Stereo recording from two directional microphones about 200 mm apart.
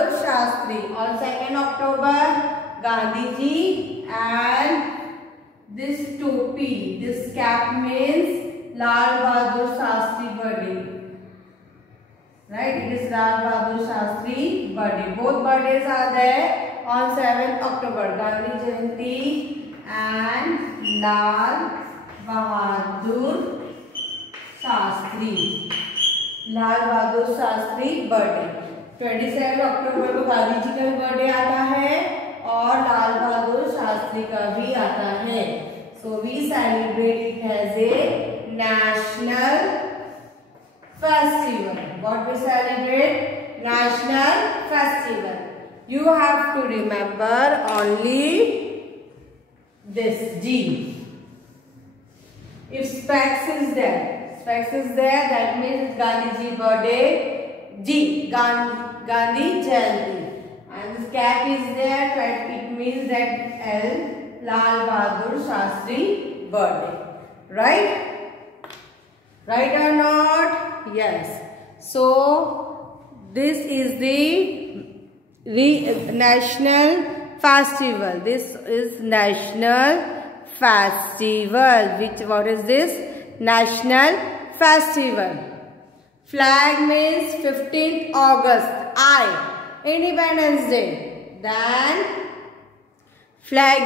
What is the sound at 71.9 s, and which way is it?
A woman's voice, 25° left (ahead or behind).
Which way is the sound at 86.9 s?
20° left (ahead or behind).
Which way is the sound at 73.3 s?
10° right (ahead or behind).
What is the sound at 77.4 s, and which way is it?
A woman's voice, 5° left (ahead or behind).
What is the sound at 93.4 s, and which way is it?
Speech, 5° left (ahead or behind).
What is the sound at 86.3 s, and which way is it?
Speech, centre (ahead or behind).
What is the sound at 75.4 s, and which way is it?
A woman's voice, 25° right (ahead or behind).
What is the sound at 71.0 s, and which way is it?
A woman's voice, 60° left (ahead or behind).